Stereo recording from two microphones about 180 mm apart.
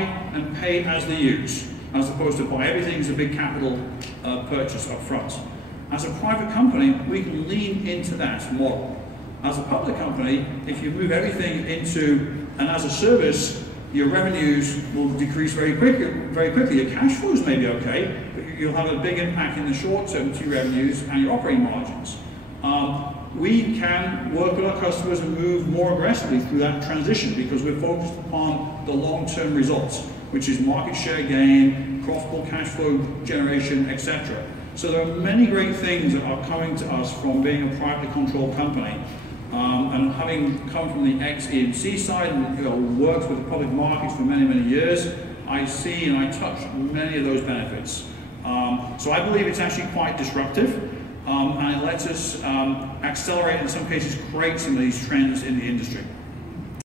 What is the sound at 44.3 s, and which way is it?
A man's voice, 60° left (ahead or behind).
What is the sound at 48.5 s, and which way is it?
A man's voice, 55° left (ahead or behind).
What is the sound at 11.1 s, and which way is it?
A man's voice, 60° left (ahead or behind).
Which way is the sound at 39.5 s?
55° left (ahead or behind).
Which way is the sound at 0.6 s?
60° left (ahead or behind).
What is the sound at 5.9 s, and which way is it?
A man's voice, 60° left (ahead or behind).